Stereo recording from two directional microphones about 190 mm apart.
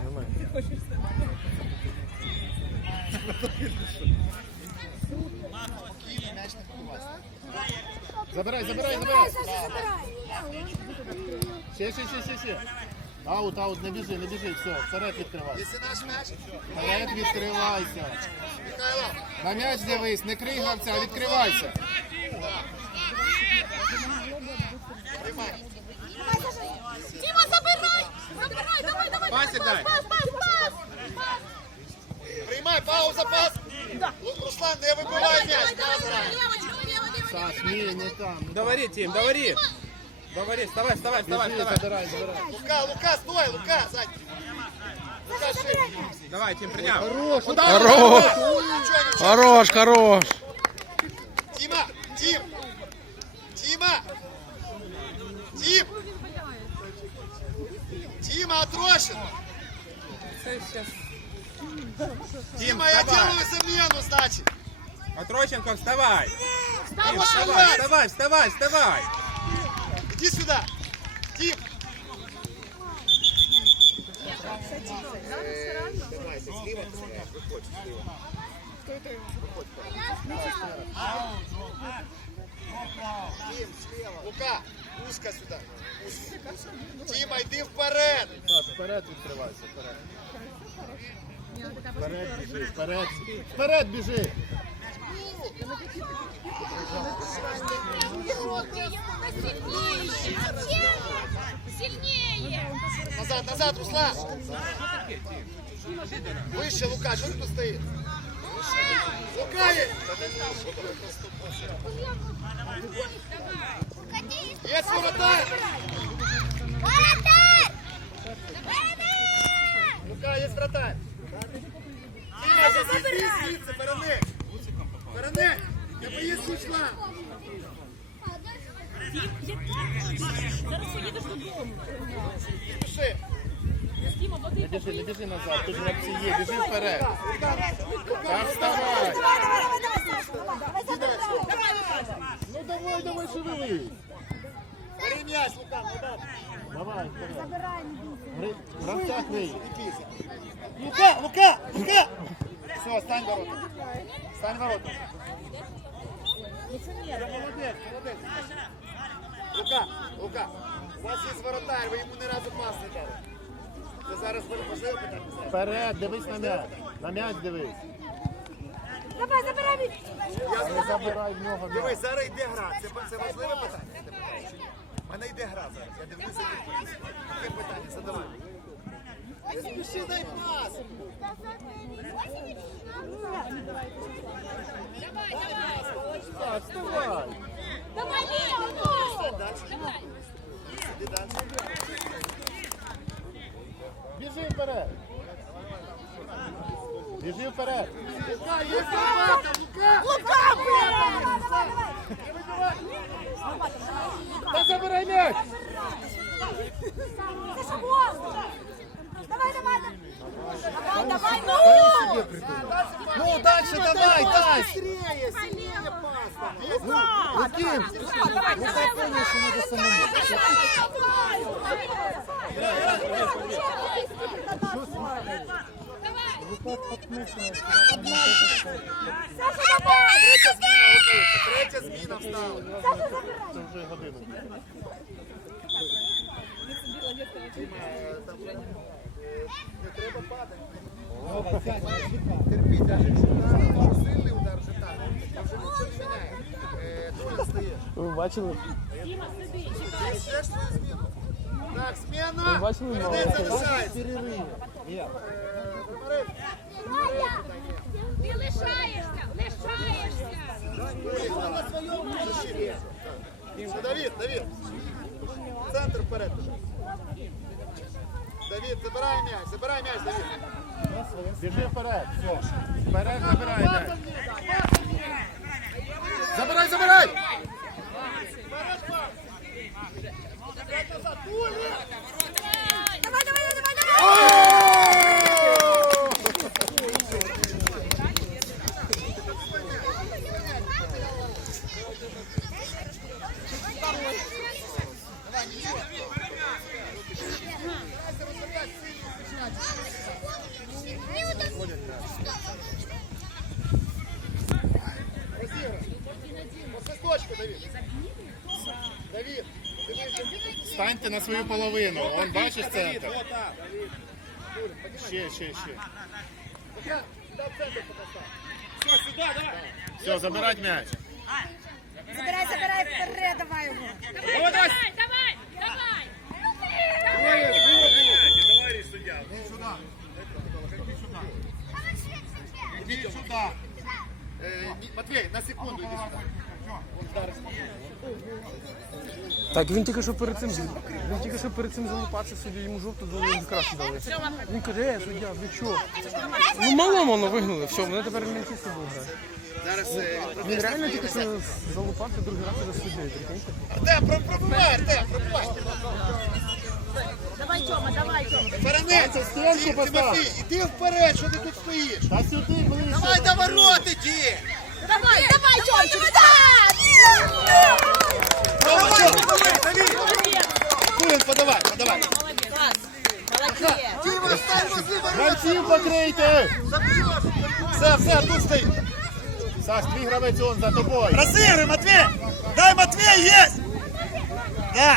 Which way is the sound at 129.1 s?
40° right (ahead or behind).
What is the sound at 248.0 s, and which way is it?
Speech, 20° left (ahead or behind).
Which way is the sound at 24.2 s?
60° left (ahead or behind).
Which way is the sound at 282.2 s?
35° right (ahead or behind).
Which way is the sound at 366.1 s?
30° right (ahead or behind).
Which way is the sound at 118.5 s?
35° left (ahead or behind).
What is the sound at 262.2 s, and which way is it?
Speech, 65° left (ahead or behind).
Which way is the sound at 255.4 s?
75° left (ahead or behind).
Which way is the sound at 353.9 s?
55° left (ahead or behind).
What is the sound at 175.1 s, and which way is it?
Speech, 65° left (ahead or behind).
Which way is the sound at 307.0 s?
55° left (ahead or behind).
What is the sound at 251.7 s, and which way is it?
Speech, 70° left (ahead or behind).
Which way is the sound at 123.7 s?
35° left (ahead or behind).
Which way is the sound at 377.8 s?
40° left (ahead or behind).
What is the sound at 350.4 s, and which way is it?
Speech, 10° left (ahead or behind).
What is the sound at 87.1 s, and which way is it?
Speech, 50° left (ahead or behind).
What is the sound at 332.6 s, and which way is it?
Music, 5° left (ahead or behind).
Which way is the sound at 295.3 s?
40° left (ahead or behind).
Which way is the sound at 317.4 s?
55° left (ahead or behind).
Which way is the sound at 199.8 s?
90° left.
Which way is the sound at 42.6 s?
50° left (ahead or behind).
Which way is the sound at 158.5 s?
35° left (ahead or behind).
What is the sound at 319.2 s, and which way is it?
Speech, 40° left (ahead or behind).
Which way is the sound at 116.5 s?
55° left (ahead or behind).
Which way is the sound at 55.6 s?
45° left (ahead or behind).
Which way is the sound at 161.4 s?
55° left (ahead or behind).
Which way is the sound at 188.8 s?
35° left (ahead or behind).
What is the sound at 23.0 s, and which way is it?
Children playing, 60° left (ahead or behind).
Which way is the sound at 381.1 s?
35° left (ahead or behind).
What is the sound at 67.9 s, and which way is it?
Speech, 35° right (ahead or behind).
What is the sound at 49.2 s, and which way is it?
Speech, 5° left (ahead or behind).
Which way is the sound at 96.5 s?
25° left (ahead or behind).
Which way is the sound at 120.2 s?
50° left (ahead or behind).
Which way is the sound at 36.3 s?
15° right (ahead or behind).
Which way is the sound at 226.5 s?
35° left (ahead or behind).